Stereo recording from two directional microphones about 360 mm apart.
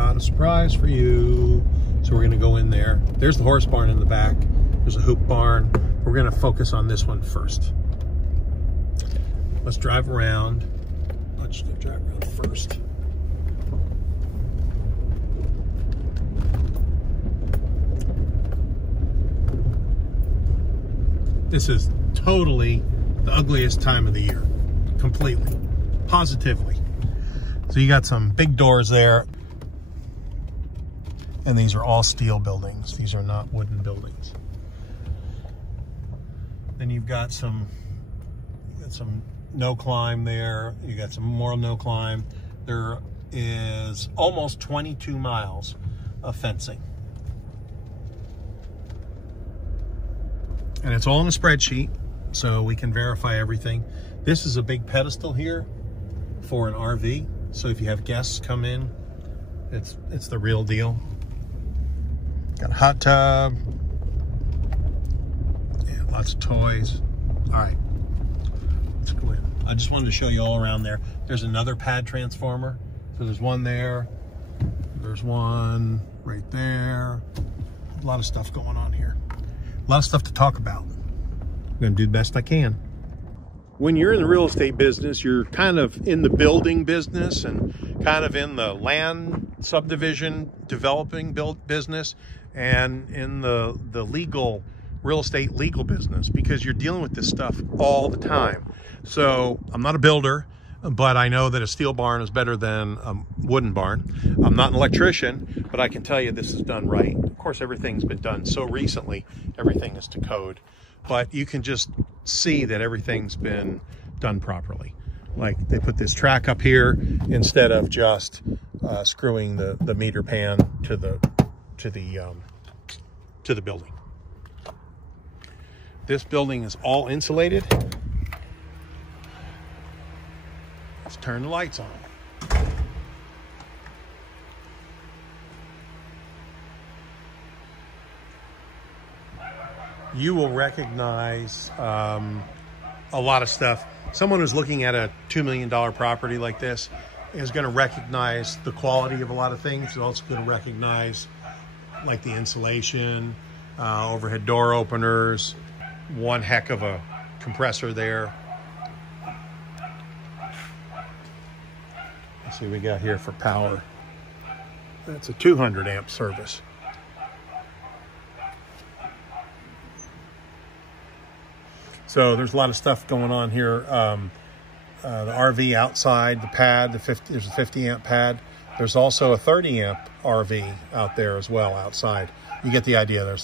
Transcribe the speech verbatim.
Got a surprise for you. So we're gonna go in there. There's the horse barn in the back. There's a hoop barn. We're gonna focus on this one first. Let's drive around. Let's drive around first. This is totally the ugliest time of the year. Completely. Positively. So you got some big doors there. And these are all steel buildings. These are not wooden buildings. Then you've got some, you got some no climb there. You got some more no climb. There is almost twenty-two miles of fencing. And it's all in a spreadsheet, so we can verify everything. This is a big pedestal here for an R V. So if you have guests come in, it's it's the real deal. Got a hot tub. Yeah, lots of toys. All right, let's go in. I just wanted to show you all around there. There's another pad transformer. So there's one there. There's one right there. A lot of stuff going on here. A lot of stuff to talk about. I'm gonna do the best I can. When you're in the real estate business, you're kind of in the building business and kind of in the land subdivision developing build business and in the, the legal, real estate legal business, because you're dealing with this stuff all the time. So I'm not a builder, but I know that a steel barn is better than a wooden barn. I'm not an electrician, but I can tell you this is done right. Of course, everything's been done so recently, everything is to code. But you can just see that everything's been done properly. Like they put this track up here instead of just uh, screwing the, the meter pan to the to the um, to the building. This building is all insulated. Let's turn the lights on. You will recognize um, a lot of stuff. Someone who's looking at a two million dollar property like this is going to recognize the quality of a lot of things. They're also going to recognize like the insulation, uh, overhead door openers, one heck of a compressor there. Let's see what we got here for power. That's a two hundred amp service. So there's a lot of stuff going on here. Um, uh, the R V outside, the pad, the fifty, there's a fifty amp pad. There's also a thirty amp R V out there as well outside. You get the idea. There's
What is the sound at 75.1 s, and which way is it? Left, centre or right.
Speech, centre.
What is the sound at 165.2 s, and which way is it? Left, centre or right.
Speech, centre.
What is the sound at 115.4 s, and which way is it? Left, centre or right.
Speech, centre.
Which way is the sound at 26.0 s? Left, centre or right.
Centre.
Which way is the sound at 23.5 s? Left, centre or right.
Centre.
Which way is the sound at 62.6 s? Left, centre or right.
Centre.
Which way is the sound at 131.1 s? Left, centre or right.
Centre.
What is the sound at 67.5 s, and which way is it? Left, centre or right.
Vehicle, left.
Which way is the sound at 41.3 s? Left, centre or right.
Centre.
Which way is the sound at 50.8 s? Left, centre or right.
Centre.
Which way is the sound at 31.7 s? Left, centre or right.
Centre.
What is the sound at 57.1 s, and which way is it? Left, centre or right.
Speech, centre.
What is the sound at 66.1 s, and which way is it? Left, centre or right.
Speech, centre.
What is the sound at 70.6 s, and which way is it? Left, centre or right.
Speech, centre.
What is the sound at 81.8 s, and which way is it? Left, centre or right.
Speech, centre.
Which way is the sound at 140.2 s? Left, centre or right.
Centre.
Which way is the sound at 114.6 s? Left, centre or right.
Centre.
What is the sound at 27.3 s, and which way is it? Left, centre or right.
Speech, centre.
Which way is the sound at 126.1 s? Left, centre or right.
Centre.